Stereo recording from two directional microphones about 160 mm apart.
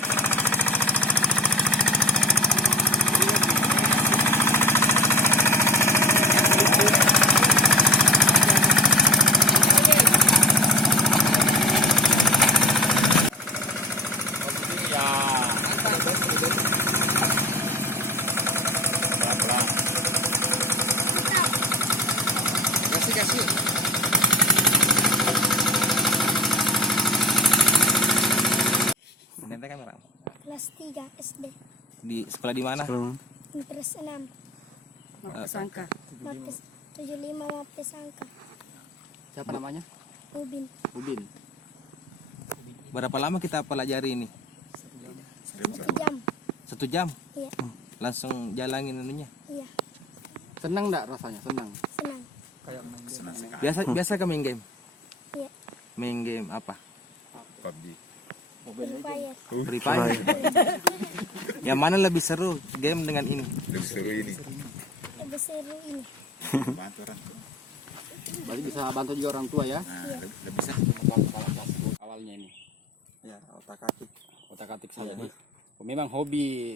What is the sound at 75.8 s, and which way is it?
A man's voice, 45° right (ahead or behind).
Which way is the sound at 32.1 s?
15° left (ahead or behind).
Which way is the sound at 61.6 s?
15° left (ahead or behind).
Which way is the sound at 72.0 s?
50° right (ahead or behind).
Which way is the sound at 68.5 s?
30° right (ahead or behind).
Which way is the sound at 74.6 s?
45° right (ahead or behind).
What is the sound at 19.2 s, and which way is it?
Vehicle, 15° right (ahead or behind).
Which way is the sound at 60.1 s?
80° left.